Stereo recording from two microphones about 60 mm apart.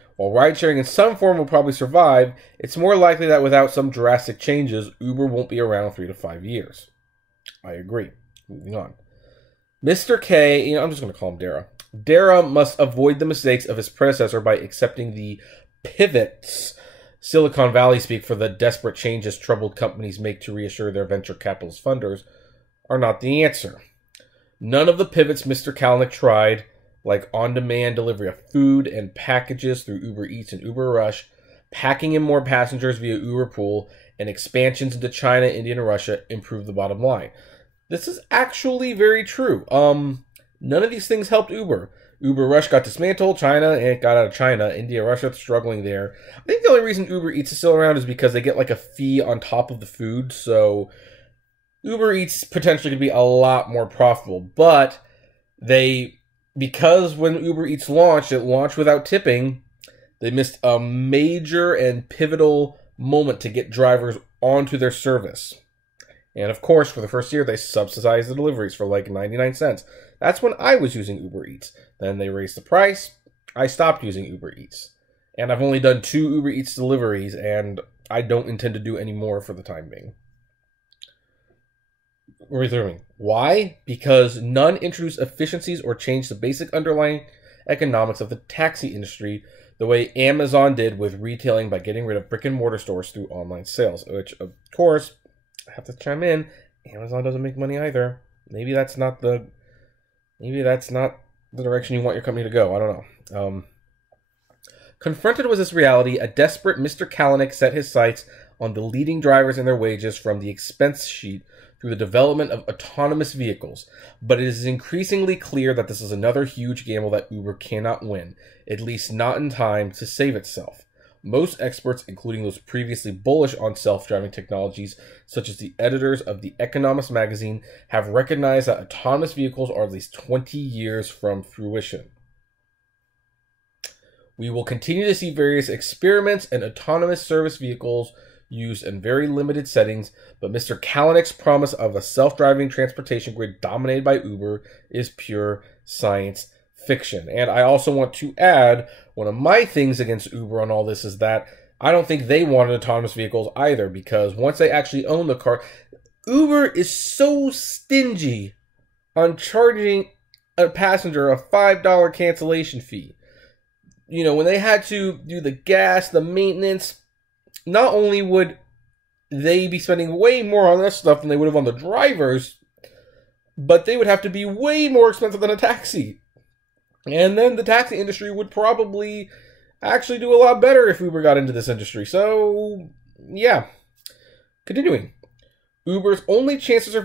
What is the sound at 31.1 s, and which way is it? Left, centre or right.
Speech, right.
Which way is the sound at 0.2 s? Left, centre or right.
Right.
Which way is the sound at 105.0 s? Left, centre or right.
Right.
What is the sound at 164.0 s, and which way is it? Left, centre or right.
Speech, right.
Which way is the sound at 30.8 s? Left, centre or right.
Right.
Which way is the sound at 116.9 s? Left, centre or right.
Right.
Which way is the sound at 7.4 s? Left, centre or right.
Right.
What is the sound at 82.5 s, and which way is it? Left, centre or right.
Speech, right.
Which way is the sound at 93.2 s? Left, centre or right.
Right.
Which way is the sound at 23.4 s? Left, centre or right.
Right.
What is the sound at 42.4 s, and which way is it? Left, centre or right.
Speech, right.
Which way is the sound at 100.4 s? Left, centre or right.
Right.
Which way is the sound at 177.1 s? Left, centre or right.
Right.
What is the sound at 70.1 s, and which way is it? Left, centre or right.
Speech, right.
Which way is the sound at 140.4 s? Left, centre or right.
Right.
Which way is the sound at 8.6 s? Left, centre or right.
Right.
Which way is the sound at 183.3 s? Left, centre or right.
Right.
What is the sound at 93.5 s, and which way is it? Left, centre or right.
Speech, right.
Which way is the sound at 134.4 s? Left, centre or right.
Right.